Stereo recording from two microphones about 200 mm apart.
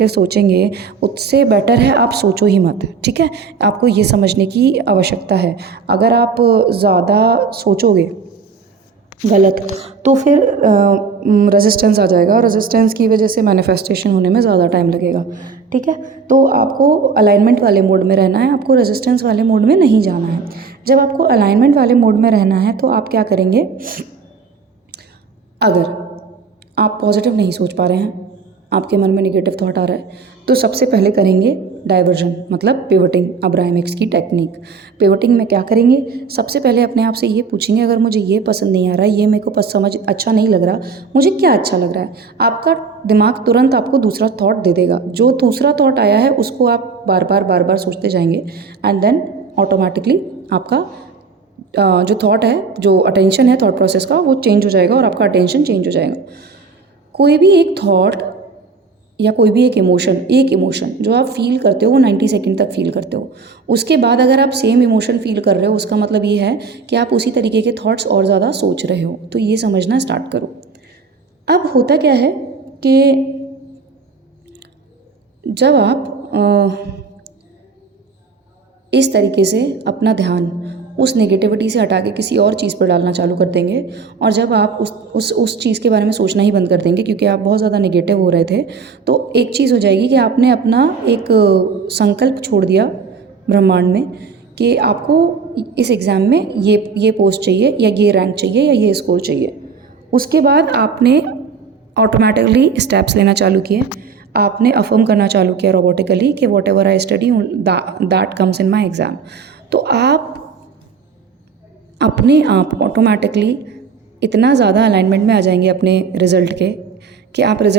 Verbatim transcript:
सोचेंगे उससे बेटर है आप सोचो ही मत, ठीक है। आपको ये समझने की आवश्यकता है। अगर आप ज़्यादा सोचोगे गलत तो फिर रेजिस्टेंस आ जाएगा, रेजिस्टेंस की वजह से मैनिफेस्टेशन होने में ज़्यादा टाइम लगेगा, ठीक है। तो आपको अलाइनमेंट वाले मोड में रहना है, आपको रेजिस्टेंस वाले मोड में नहीं जाना है। जब आपको अलाइनमेंट वाले मोड में रहना है तो आप क्या करेंगे, अगर आप पॉजिटिव नहीं सोच पा रहे हैं, आपके मन में नेगेटिव थॉट आ रहा है, तो सबसे पहले करेंगे डाइवर्जन, मतलब पिवटिंग, अब्राहम हिक्स की टेक्निक। पिवटिंग में क्या करेंगे, सबसे पहले अपने आप से ये पूछेंगे अगर मुझे ये पसंद नहीं आ रहा, ये मेरे को पस समझ अच्छा नहीं लग रहा, मुझे क्या अच्छा लग रहा है। आपका दिमाग तुरंत आपको दूसरा थॉट दे देगा, जो दूसरा थॉट आया है उसको आप बार बार बार बार सोचते जाएंगे एंड देन ऑटोमेटिकली आपका जो थॉट है, जो अटेंशन है थॉट प्रोसेस का, वो चेंज हो जाएगा और आपका अटेंशन चेंज हो जाएगा। कोई भी एक थॉट या कोई भी एक इमोशन, एक इमोशन जो आप फील करते हो वो नब्बे सेकंड तक फील करते हो। उसके बाद अगर आप सेम इमोशन फील कर रहे हो, उसका मतलब ये है कि आप उसी तरीके के थॉट्स और ज़्यादा सोच रहे हो। तो ये समझना स्टार्ट करो। अब होता क्या है कि जब आप आ, इस तरीके से अपना ध्यान उस नेगेटिविटी से हटा के किसी और चीज़ पर डालना चालू कर देंगे, और जब आप उस उस उस चीज़ के बारे में सोचना ही बंद कर देंगे क्योंकि आप बहुत ज़्यादा नेगेटिव हो रहे थे, तो एक चीज़ हो जाएगी कि आपने अपना एक संकल्प छोड़ दिया ब्रह्मांड में कि आपको इस एग्ज़ाम में ये ये पोस्ट चाहिए या ये रैंक चाहिए या ये स्कोर चाहिए। उसके बाद आपने ऑटोमेटिकली स्टेप्स लेना चालू किए, आपने अफर्म करना चालू किया रोबोटिकली कि what ever I study that comes in my exam. तो आप अपने आप ऑटोमेटिकली इतना ज़्यादा अलाइनमेंट में आ जाएंगे अपने रिज़ल्ट के कि आप रिजल्ट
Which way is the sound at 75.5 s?
60° right (ahead or behind).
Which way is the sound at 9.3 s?
40° right (ahead or behind).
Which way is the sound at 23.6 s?
45° right (ahead or behind).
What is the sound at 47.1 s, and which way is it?
A woman's voice, 50° right (ahead or behind).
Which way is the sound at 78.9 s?
60° right (ahead or behind).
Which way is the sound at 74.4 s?
60° right (ahead or behind).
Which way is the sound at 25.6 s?
55° right (ahead or behind).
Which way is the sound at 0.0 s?
55° right (ahead or behind).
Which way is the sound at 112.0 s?
60° right (ahead or behind).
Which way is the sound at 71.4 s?
55° right (ahead or behind).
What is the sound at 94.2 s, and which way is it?
A woman's voice, 55° right (ahead or behind).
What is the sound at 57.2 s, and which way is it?
Speech, 55° right (ahead or behind).